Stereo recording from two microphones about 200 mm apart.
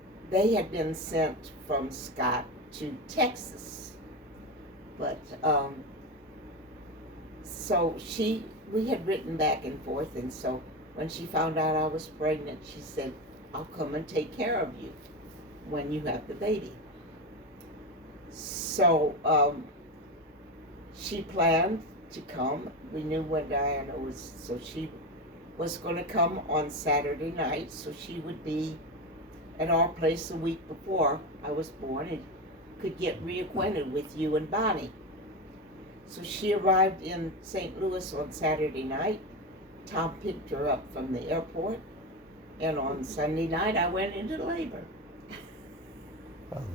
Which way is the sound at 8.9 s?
55° right (ahead or behind).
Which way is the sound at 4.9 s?
55° right (ahead or behind).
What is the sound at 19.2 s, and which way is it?
A woman's voice, 55° right (ahead or behind).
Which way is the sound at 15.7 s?
55° right (ahead or behind).